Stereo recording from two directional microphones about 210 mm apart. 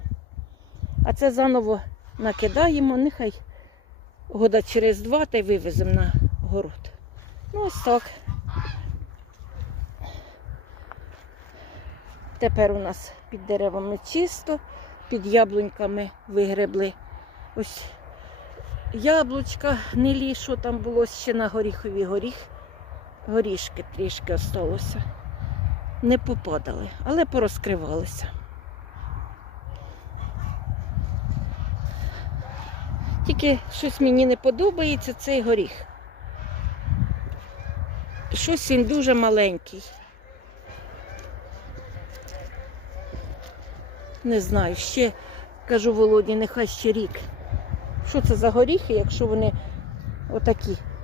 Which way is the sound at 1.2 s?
15° right (ahead or behind).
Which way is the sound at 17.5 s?
25° right (ahead or behind).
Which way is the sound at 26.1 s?
30° right (ahead or behind).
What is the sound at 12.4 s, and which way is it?
Speech, 20° right (ahead or behind).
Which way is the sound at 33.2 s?
30° right (ahead or behind).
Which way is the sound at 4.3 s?
30° right (ahead or behind).